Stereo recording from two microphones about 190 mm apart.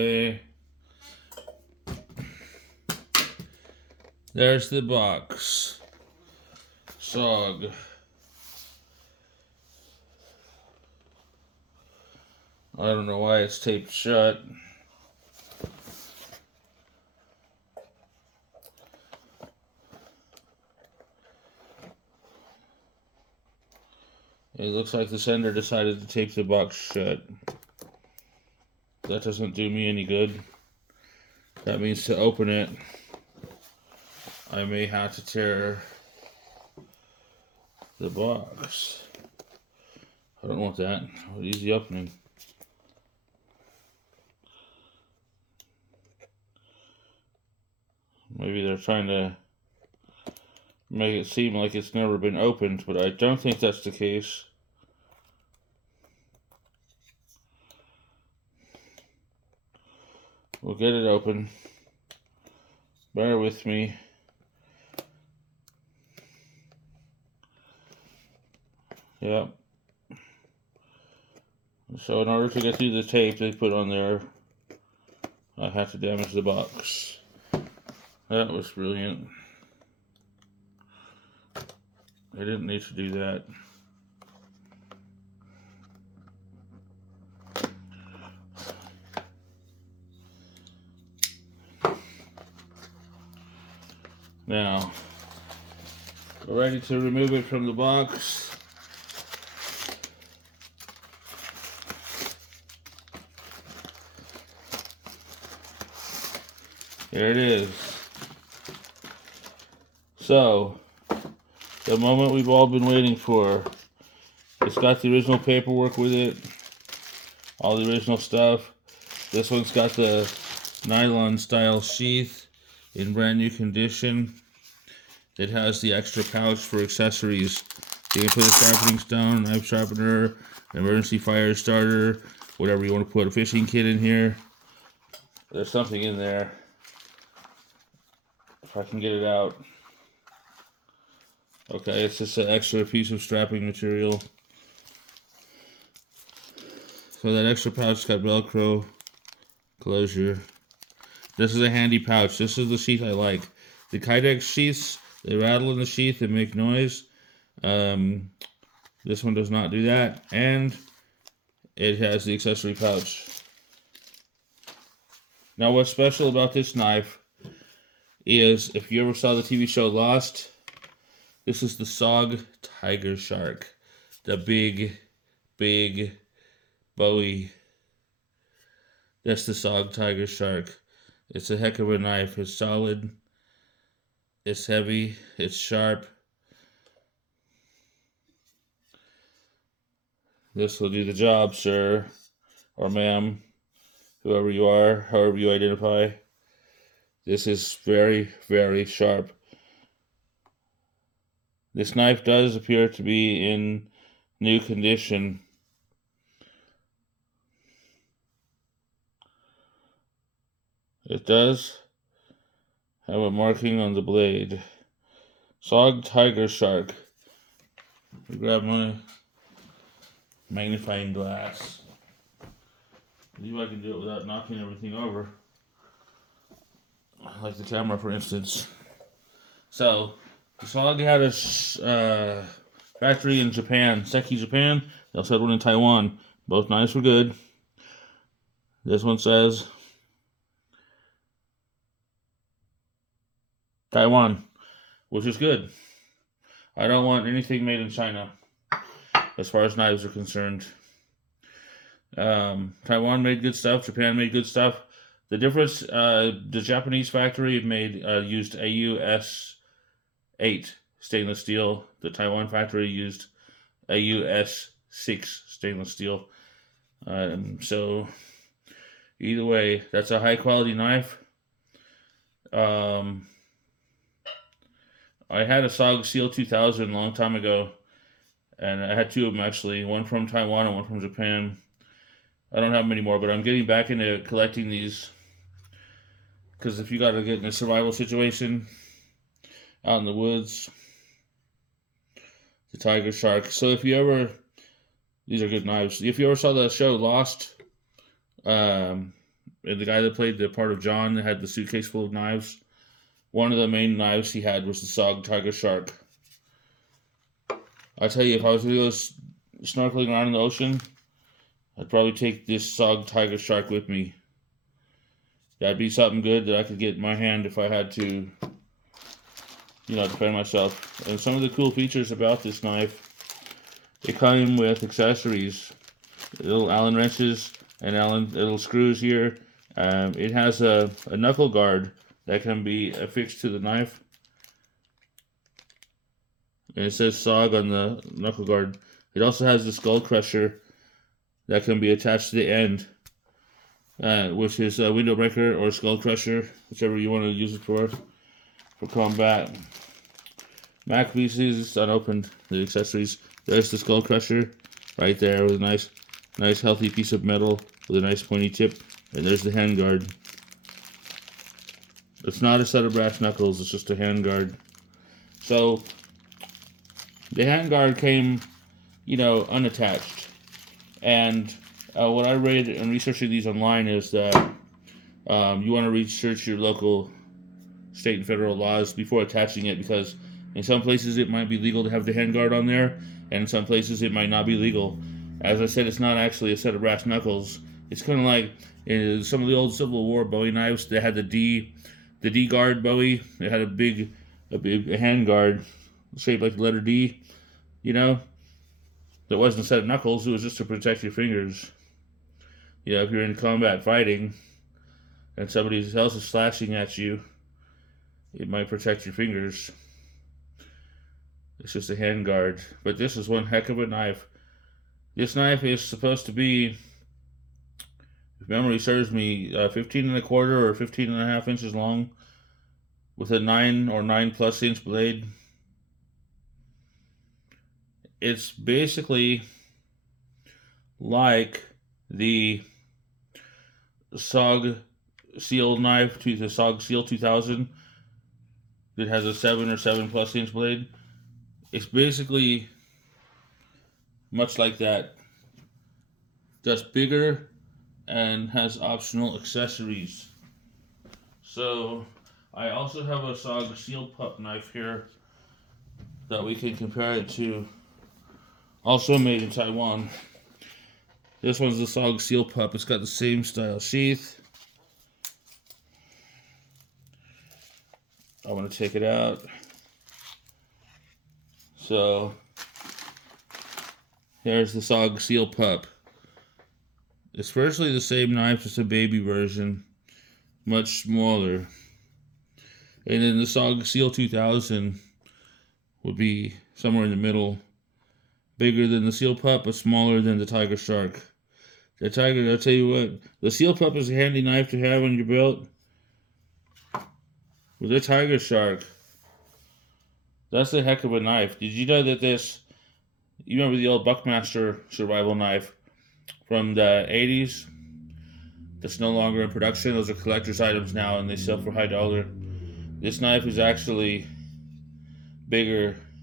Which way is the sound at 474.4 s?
45° right (ahead or behind).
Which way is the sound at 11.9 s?
60° right (ahead or behind).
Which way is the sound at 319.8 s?
45° right (ahead or behind).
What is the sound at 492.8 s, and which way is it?
Speech, 55° right (ahead or behind).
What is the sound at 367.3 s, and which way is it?
Speech, 50° right (ahead or behind).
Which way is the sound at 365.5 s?
45° right (ahead or behind).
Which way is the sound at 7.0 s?
55° right (ahead or behind).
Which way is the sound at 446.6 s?
55° right (ahead or behind).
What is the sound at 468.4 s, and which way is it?
Speech, 50° right (ahead or behind).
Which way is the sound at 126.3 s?
65° right (ahead or behind).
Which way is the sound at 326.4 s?
45° right (ahead or behind).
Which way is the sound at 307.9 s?
55° right (ahead or behind).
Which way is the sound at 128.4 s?
10° left (ahead or behind).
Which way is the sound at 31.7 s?
55° right (ahead or behind).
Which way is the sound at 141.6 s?
50° right (ahead or behind).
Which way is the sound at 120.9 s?
55° right (ahead or behind).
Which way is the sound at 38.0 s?
55° right (ahead or behind).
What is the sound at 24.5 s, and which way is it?
Speech, 55° right (ahead or behind).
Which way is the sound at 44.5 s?
45° right (ahead or behind).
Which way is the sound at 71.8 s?
45° right (ahead or behind).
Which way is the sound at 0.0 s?
55° right (ahead or behind).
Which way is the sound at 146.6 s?
50° right (ahead or behind).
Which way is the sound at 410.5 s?
50° right (ahead or behind).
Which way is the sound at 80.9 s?
50° right (ahead or behind).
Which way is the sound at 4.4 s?
55° right (ahead or behind).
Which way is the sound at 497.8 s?
55° right (ahead or behind).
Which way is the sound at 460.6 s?
40° right (ahead or behind).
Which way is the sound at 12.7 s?
55° right (ahead or behind).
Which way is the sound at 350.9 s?
45° right (ahead or behind).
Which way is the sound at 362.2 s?
50° right (ahead or behind).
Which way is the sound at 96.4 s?
45° right (ahead or behind).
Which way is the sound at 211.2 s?
45° right (ahead or behind).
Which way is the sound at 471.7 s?
45° right (ahead or behind).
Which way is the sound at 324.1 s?
40° right (ahead or behind).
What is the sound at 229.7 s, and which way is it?
Speech, 55° right (ahead or behind).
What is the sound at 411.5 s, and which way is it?
Speech, 50° right (ahead or behind).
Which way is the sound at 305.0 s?
50° right (ahead or behind).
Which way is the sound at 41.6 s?
50° right (ahead or behind).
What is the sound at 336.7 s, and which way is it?
Speech, 50° right (ahead or behind).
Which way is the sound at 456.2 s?
30° right (ahead or behind).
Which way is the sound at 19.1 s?
35° right (ahead or behind).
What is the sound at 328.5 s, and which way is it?
Speech, 45° right (ahead or behind).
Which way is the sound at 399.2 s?
45° right (ahead or behind).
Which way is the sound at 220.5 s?
50° right (ahead or behind).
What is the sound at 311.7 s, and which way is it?
Speech, 45° right (ahead or behind).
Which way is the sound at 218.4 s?
60° right (ahead or behind).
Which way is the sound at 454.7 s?
Centre (ahead or behind).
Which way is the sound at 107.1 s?
40° right (ahead or behind).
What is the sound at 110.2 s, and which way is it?
Speech, 40° right (ahead or behind).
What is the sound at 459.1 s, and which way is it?
Speech, 45° right (ahead or behind).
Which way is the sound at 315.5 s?
50° right (ahead or behind).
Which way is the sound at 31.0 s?
55° right (ahead or behind).